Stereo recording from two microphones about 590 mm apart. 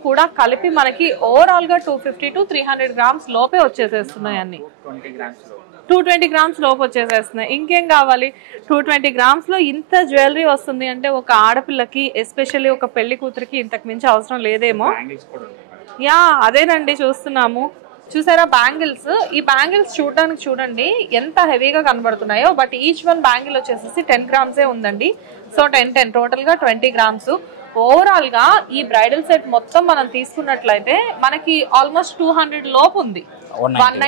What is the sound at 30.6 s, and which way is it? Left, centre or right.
A woman's voice, right.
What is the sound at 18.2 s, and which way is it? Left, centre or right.
A woman's voice, right.